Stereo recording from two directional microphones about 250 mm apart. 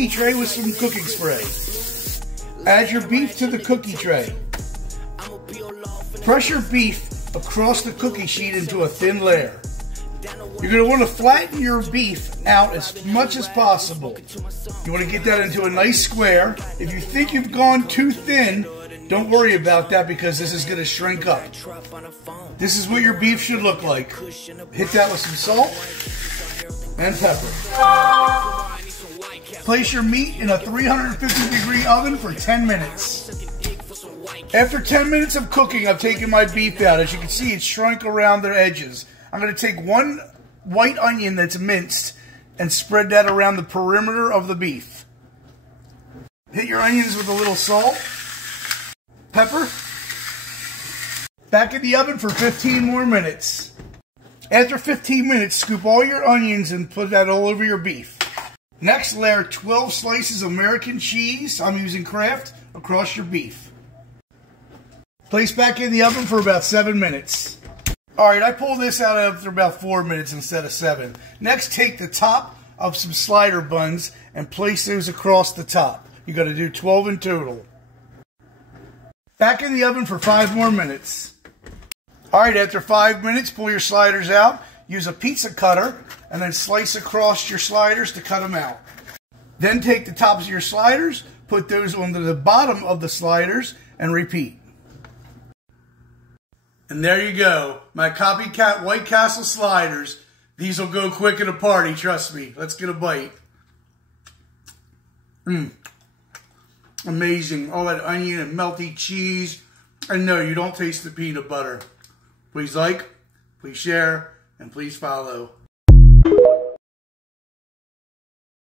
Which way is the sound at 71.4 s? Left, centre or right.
Right.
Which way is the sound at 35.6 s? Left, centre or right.
Right.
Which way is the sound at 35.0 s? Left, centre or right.
Centre.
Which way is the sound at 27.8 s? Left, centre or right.
Centre.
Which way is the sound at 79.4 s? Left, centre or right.
Right.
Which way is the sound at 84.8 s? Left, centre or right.
Right.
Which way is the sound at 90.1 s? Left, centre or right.
Right.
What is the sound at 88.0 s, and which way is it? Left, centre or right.
Speech, right.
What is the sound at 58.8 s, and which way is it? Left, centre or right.
Speech, right.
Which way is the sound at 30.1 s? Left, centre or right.
Centre.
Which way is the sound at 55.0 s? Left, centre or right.
Right.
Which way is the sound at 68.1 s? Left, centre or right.
Right.